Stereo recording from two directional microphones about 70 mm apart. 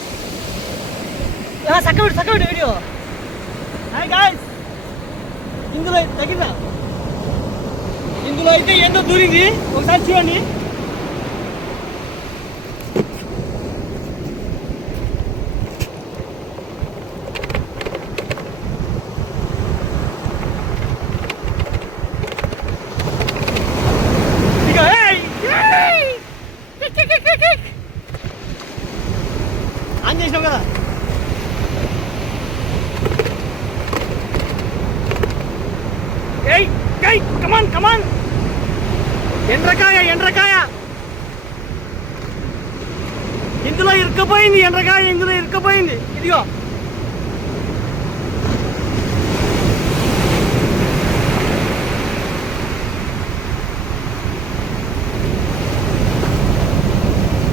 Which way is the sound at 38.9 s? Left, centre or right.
Centre.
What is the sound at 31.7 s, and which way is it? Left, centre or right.
Waves, centre.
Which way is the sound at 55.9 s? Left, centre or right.
Centre.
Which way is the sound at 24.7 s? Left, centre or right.
Left.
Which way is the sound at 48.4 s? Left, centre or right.
Left.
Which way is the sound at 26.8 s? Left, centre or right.
Left.